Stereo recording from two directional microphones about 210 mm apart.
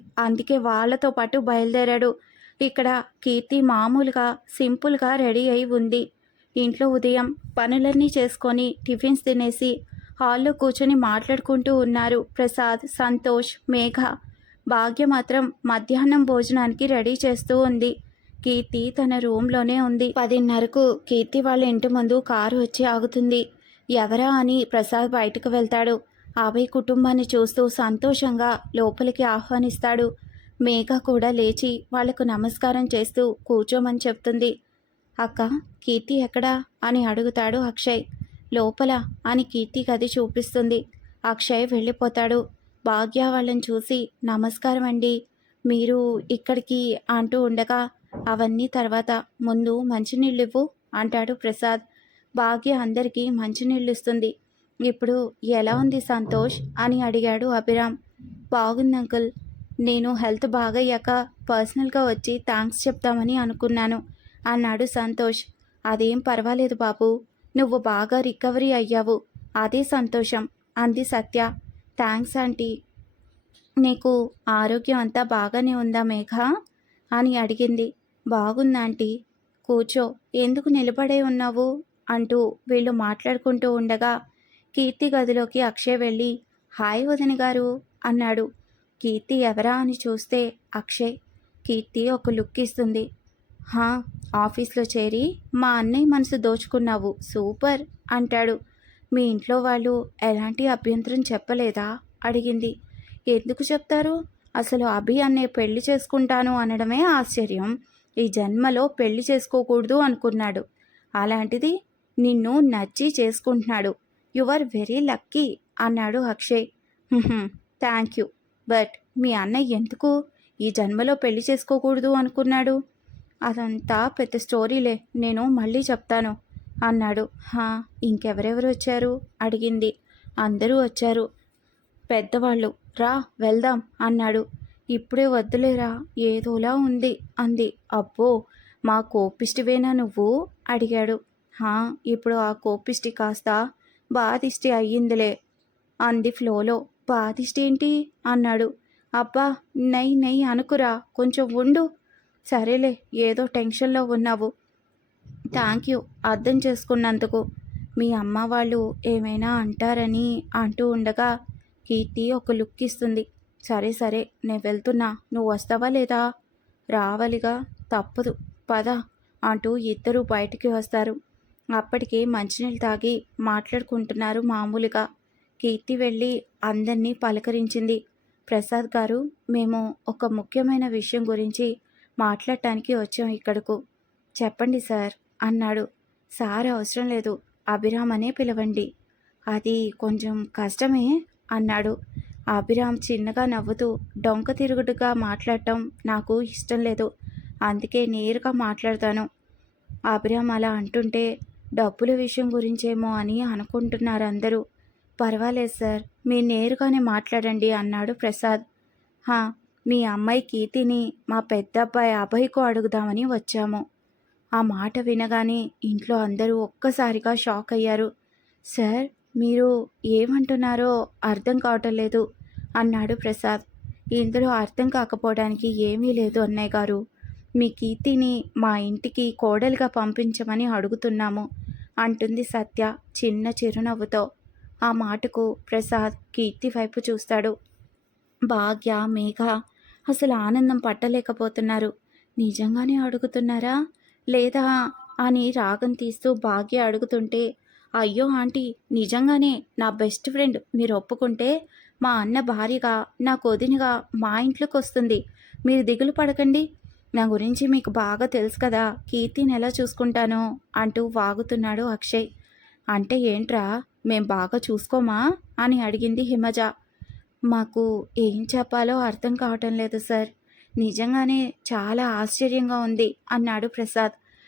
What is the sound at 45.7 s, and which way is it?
A woman's voice, 20° left (ahead or behind).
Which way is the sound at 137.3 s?
15° left (ahead or behind).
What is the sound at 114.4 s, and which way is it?
A woman's voice, 15° left (ahead or behind).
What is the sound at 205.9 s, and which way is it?
A woman's voice, 10° left (ahead or behind).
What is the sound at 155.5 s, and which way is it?
A woman's voice, 15° left (ahead or behind).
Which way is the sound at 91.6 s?
15° left (ahead or behind).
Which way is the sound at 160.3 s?
15° left (ahead or behind).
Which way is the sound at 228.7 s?
10° left (ahead or behind).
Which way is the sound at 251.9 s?
15° left (ahead or behind).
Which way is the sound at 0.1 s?
20° left (ahead or behind).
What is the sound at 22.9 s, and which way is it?
A woman's voice, 20° left (ahead or behind).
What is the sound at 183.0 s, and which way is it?
Speech, 15° left (ahead or behind).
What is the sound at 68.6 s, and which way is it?
A woman's voice, 15° left (ahead or behind).